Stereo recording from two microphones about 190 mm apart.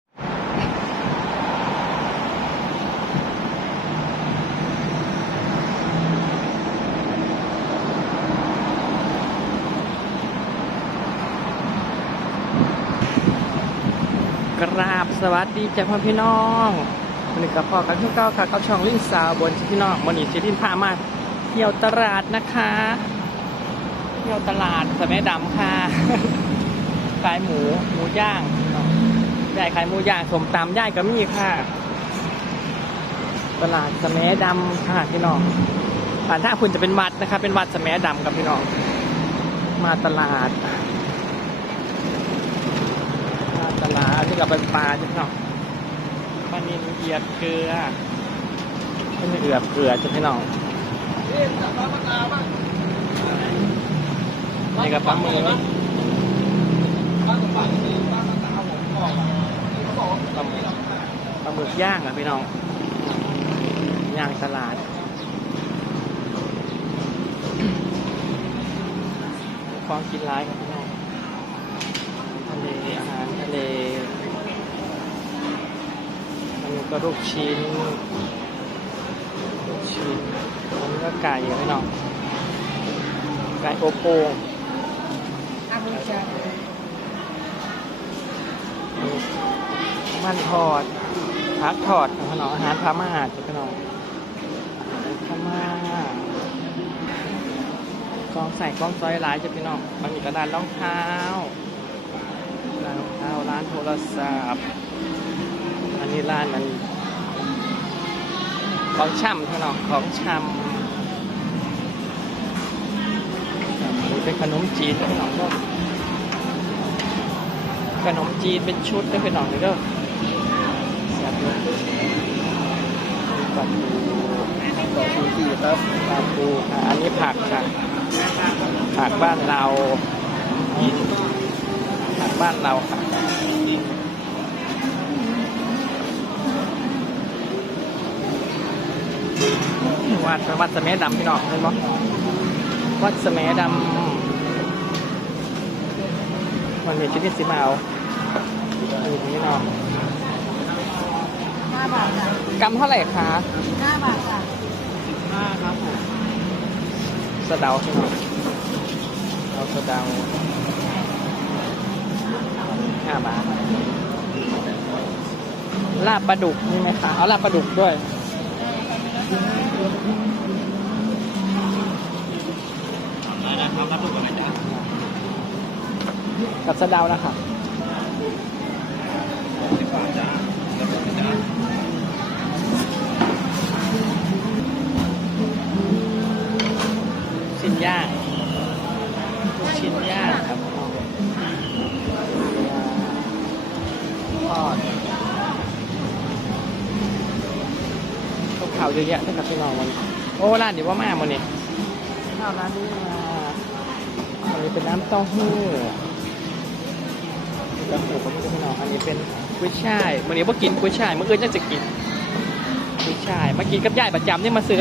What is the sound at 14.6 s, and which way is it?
Vehicle, 5° left (ahead or behind).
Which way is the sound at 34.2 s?
15° left (ahead or behind).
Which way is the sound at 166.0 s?
10° left (ahead or behind).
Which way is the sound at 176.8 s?
25° left (ahead or behind).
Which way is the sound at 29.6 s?
5° left (ahead or behind).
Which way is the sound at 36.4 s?
15° left (ahead or behind).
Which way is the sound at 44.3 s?
15° left (ahead or behind).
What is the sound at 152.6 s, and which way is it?
Speech, 5° left (ahead or behind).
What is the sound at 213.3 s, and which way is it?
Speech, centre (ahead or behind).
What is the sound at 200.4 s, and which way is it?
Speech, 10° left (ahead or behind).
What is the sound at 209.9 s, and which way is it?
Speech, 5° left (ahead or behind).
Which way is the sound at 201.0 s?
Centre (ahead or behind).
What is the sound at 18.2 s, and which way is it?
Speech, 15° left (ahead or behind).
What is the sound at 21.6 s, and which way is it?
Speech, 10° left (ahead or behind).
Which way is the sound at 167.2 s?
25° left (ahead or behind).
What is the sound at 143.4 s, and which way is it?
Speech, centre (ahead or behind).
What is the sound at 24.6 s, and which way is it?
Speech, centre (ahead or behind).